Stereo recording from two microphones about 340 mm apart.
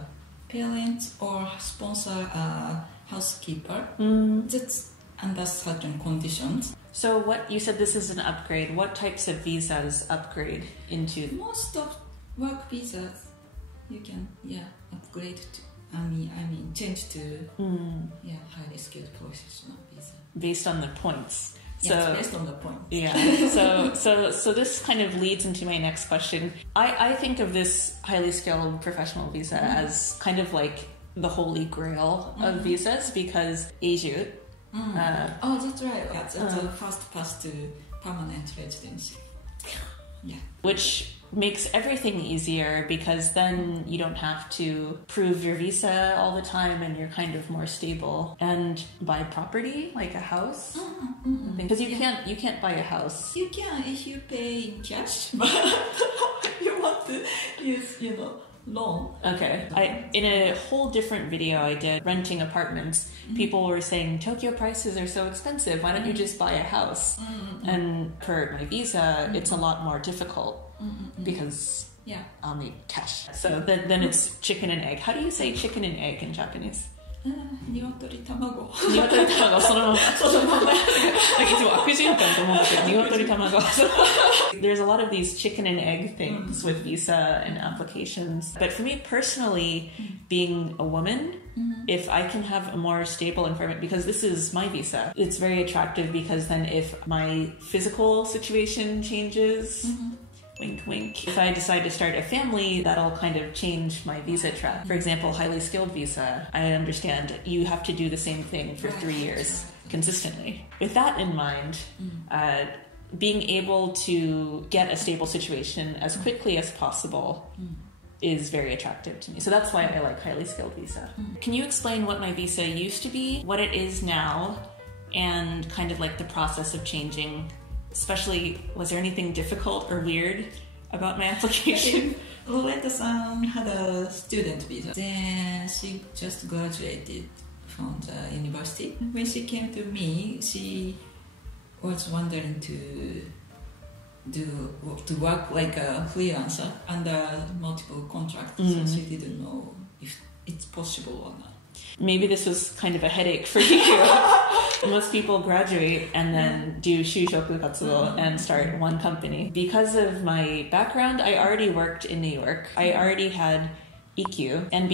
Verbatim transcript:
parents or sponsor a housekeeper. Mm. That's under certain conditions. So what you said, this is an upgrade. What types of visas upgrade into? Most of work visas you can yeah upgrade to. I mean, I mean, change to mm. yeah highly skilled professional visa based on the points. So, yes, based on the points. Yeah. So, so, so this kind of leads into my next question. I, I think of this highly skilled professional visa mm. as kind of like the holy grail mm. of visas because Eiju. Mm. Uh, oh, that's right. Yeah, that's uh, the first pass to permanent residency. Yeah. Which makes everything easier because then you don't have to prove your visa all the time and you're kind of more stable and buy property like a house. Mm-hmm, mm-hmm. Because you yeah. can't you can't buy a house. You can if you pay in cash, but you want to use you know loan. Okay. I in a whole different video I did renting apartments. Mm-hmm. People were saying Tokyo prices are so expensive. Why don't you just buy a house? Mm-hmm. And for my visa, mm-hmm. it's a lot more difficult. Mm-mm-mm. Because yeah. I'll need cash. So then, then it's chicken and egg. How do you say chicken and egg in Japanese? Uh, niwatori tamago. Niwatori tamago. そのそのまま。なんかいつも悪循環と思うんだけど、niwatori tamago. There's a lot of these chicken and egg things with visa and applications. But for me personally, being a woman, mm-hmm. if I can have a more stable environment, because this is my visa, it's very attractive because then if my physical situation changes, mm-hmm. wink, wink. If I decide to start a family, that'll kind of change my visa track. For example, highly skilled visa, I understand you have to do the same thing for three years consistently. With that in mind, uh, being able to get a stable situation as quickly as possible is very attractive to me. So that's why I like highly skilled visa. Can you explain what my visa used to be, what it is now, and kind of like the process of changing? Especially, was there anything difficult or weird about my application? Loretta-san had a student visa. Then she just graduated from the university. When she came to me, she was wondering to do to work like a freelancer under multiple contracts. Mm-hmm. So she didn't know if it's possible or not. Maybe this was kind of a headache for you. Most people graduate and then do shūshoku katsudo and start one company. Because of my background, I already worked in New York. I already had E Q. And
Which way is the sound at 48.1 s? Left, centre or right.
Left.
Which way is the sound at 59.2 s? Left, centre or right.
Left.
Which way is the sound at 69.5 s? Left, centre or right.
Left.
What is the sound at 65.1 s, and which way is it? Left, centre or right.
Speech, left.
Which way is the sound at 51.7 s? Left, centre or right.
Left.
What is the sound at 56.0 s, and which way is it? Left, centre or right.
Chuckle, centre.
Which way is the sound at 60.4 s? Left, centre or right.
Centre.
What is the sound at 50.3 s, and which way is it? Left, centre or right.
A woman's voice, left.